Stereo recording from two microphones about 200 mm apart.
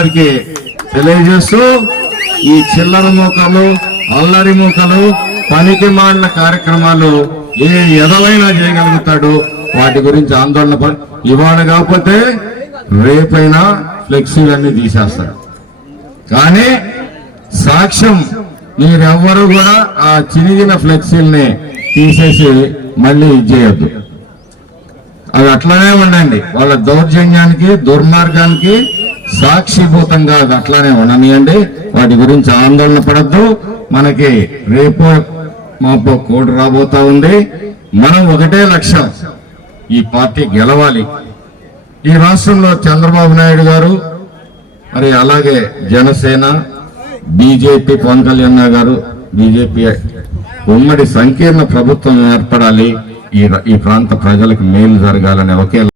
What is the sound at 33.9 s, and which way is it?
A man's voice, 55° left (ahead or behind).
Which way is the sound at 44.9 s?
55° left (ahead or behind).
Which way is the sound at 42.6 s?
55° left (ahead or behind).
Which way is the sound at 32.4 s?
50° left (ahead or behind).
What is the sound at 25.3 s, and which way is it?
A man's voice, 55° left (ahead or behind).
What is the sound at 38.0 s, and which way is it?
A man's voice, 55° left (ahead or behind).